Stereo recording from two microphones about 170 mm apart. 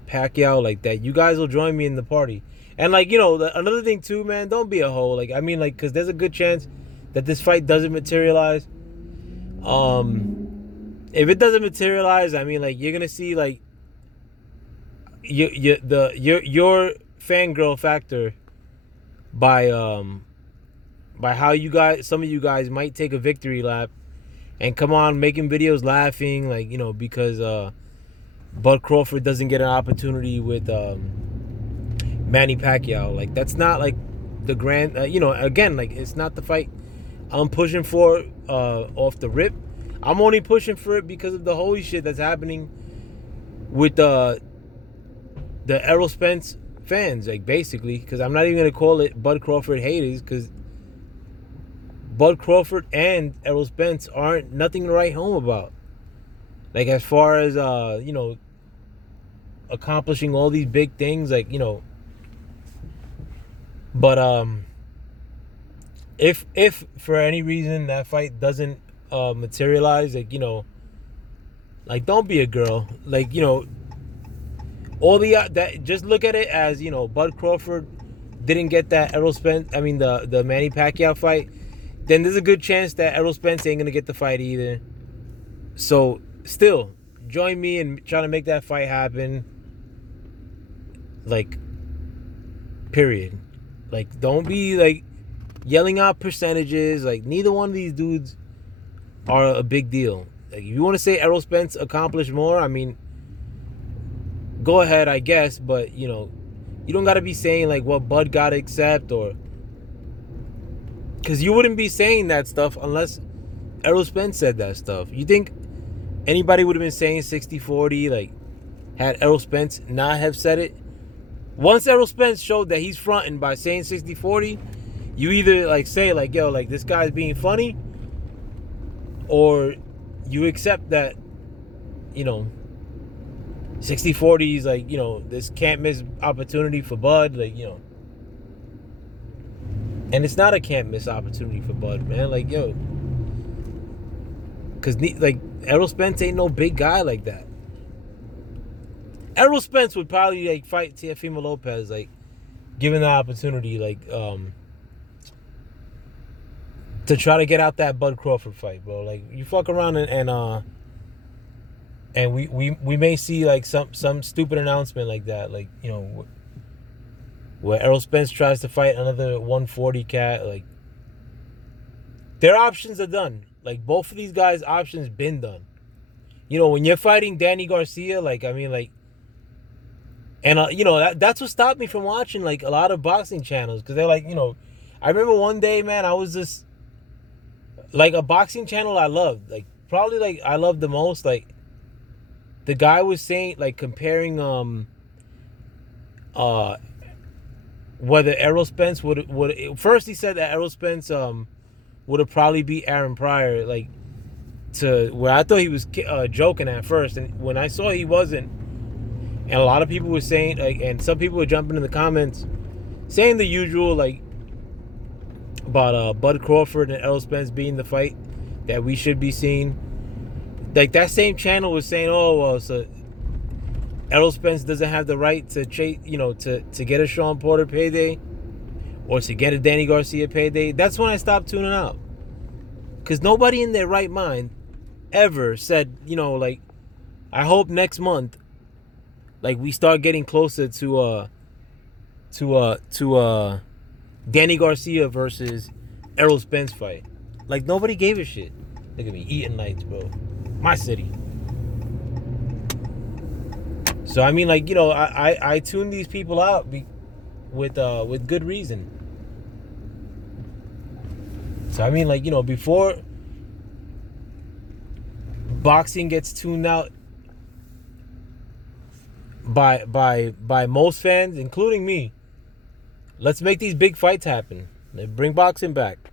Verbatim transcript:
Pacquiao, like that, you guys will join me in the party. And like, you know, the, another thing too, man, don't be a hoe. Like, I mean, like, because there's a good chance that this fight doesn't materialize. Um, if it doesn't materialize, I mean, like, you're gonna see like, you, you the your your fangirl factor by um by how you guys, some of you guys might take a victory lap and come on making videos laughing, like, you know, because uh, Bud Crawford doesn't get an opportunity with um, Manny Pacquiao. Like, that's not like the grand, uh, you know, again, like, it's not the fight I'm pushing for uh, off the rip. I'm only pushing for it because of the holy shit that's happening with uh, the Errol Spence fans, like, basically, because I'm not even going to call it Bud Crawford haters, because Bud Crawford and Errol Spence aren't nothing to write home about. Like, as far as, uh, you know, accomplishing all these big things, like, you know. But um, if, if for any reason that fight doesn't uh, materialize, like, you know, like, don't be a girl. Like, you know, all the, uh, that, just look at it as, you know, Bud Crawford didn't get that Errol Spence, I mean, the, the Manny Pacquiao fight. Then there's a good chance that Errol Spence ain't going to get the fight either. So, still, join me in trying to make that fight happen. Like, period. Like, don't be, like, yelling out percentages. Like, neither one of these dudes are a big deal. Like, if you want to say Errol Spence accomplished more, I mean, go ahead, I guess. But, you know, you don't got to be saying, like, what Bud got to accept or... Because you wouldn't be saying that stuff unless Errol Spence said that stuff. You think anybody would have been saying sixty forty, like, had Errol Spence not have said it? Once Errol Spence showed that he's fronting by saying sixty forty, you either, like, say, like, yo, like, this guy's being funny, or you accept that, you know, sixty forty is, like, you know, this can't miss opportunity for Bud, like, you know. And it's not a can't miss opportunity for Bud, man. Like, yo. Because, like, Errol Spence ain't no big guy like that. Errol Spence would probably, like, fight Teofimo Lopez, like, given the opportunity, like, um, to try to get out that Bud Crawford fight, bro. Like, you fuck around and, and uh, and we, we, we may see, like, some, some stupid announcement like that, like, you know, where Errol Spence tries to fight another one forty cat. Like, their options are done. Like, both of these guys' options been done. You know, when you're fighting Danny Garcia, like, I mean, like, and, uh, you know, that, that's what stopped me from watching, like, a lot of boxing channels. Because they're like, you know, I remember one day, man, I was just, like, a boxing channel I loved. Like, probably, like, I loved the most. Like, the guy was saying, like, comparing, um, uh, whether Errol Spence would would first he said that Errol Spence um would have probably beat Aaron Pryor, like, to where I thought he was uh, joking at first, and when I saw he wasn't, and a lot of people were saying, like, and some people were jumping in the comments saying the usual, like, about uh, Bud Crawford and Errol Spence being the fight that we should be seeing. Like, that same channel was saying, oh well, so Errol Spence doesn't have the right to chase, you know, to, to get a Sean Porter payday or to get a Danny Garcia payday. That's when I stopped tuning out. Because nobody in their right mind ever said, you know, like, I hope next month, like, we start getting closer to, uh, to, uh, to, uh, Danny Garcia versus Errol Spence fight. Like, nobody gave a shit. Look at me, eating nights, bro. My city. So, I mean, like, you know, I, I, I tune these people out be, with uh with good reason. So, I mean, like, you know, before boxing gets tuned out by by by most fans, including me, let's make these big fights happen. Bring boxing back.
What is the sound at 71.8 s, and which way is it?
Speech, 55° left (ahead or behind).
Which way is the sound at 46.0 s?
55° left (ahead or behind).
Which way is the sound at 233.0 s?
55° left (ahead or behind).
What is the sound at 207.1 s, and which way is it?
Speech, 50° left (ahead or behind).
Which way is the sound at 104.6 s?
55° left (ahead or behind).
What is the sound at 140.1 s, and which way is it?
Speech, 45° left (ahead or behind).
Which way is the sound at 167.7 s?
35° left (ahead or behind).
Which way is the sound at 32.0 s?
45° left (ahead or behind).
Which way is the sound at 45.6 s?
50° left (ahead or behind).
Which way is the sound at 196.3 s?
50° left (ahead or behind).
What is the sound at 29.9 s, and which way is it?
Speech, 50° left (ahead or behind).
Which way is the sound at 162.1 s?
40° left (ahead or behind).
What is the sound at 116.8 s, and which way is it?
Speech, 50° left (ahead or behind).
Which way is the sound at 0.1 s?
50° left (ahead or behind).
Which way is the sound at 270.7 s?
50° left (ahead or behind).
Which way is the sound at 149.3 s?
50° left (ahead or behind).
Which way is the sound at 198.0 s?
50° left (ahead or behind).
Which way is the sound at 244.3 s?
50° left (ahead or behind).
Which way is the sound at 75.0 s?
55° left (ahead or behind).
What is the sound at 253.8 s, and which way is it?
Speech, 45° left (ahead or behind).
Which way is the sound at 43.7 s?
50° left (ahead or behind).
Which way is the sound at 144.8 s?
55° left (ahead or behind).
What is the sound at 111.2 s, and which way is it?
Speech, 55° left (ahead or behind).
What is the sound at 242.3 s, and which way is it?
Speech, 55° left (ahead or behind).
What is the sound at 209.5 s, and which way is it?
Speech, 45° left (ahead or behind).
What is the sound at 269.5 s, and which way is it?
Speech, 45° left (ahead or behind).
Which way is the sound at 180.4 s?
45° left (ahead or behind).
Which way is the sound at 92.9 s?
50° left (ahead or behind).